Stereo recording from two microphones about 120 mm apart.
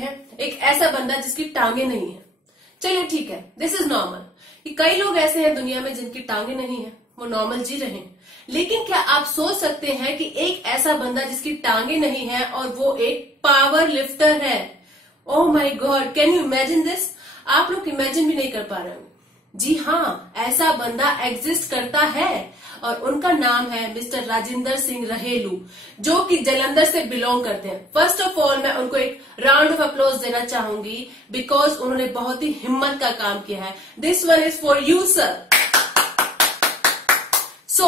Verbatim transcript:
एक ऐसा बंदा जिसकी टांगे नहीं है। चलिए ठीक है, दिस इज नॉर्मल। कई लोग ऐसे हैं दुनिया में जिनकी टांगे नहीं है, वो नॉर्मल जी रहे हैं। लेकिन क्या आप सोच सकते हैं कि एक ऐसा बंदा जिसकी टांगे नहीं है और वो एक पावर लिफ्टर है। Oh my God, can you imagine this? आप लोग इमेजिन भी नहीं कर पा रहे होंगे। जी हाँ, ऐसा बंदा एग्जिस्ट करता है और उनका नाम है मिस्टर राजिंदर सिंह रहेलू, जो कि जालंधर से बिलोंग करते हैं। फर्स्ट ऑफ ऑल मैं उनको एक राउंड ऑफ अप्लॉज देना चाहूंगी बिकॉज उन्होंने बहुत ही हिम्मत का काम किया है। This one is for you sir.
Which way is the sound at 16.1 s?
Centre (ahead or behind).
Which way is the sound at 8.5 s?
30° right (ahead or behind).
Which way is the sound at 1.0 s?
Centre (ahead or behind).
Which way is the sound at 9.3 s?
Centre (ahead or behind).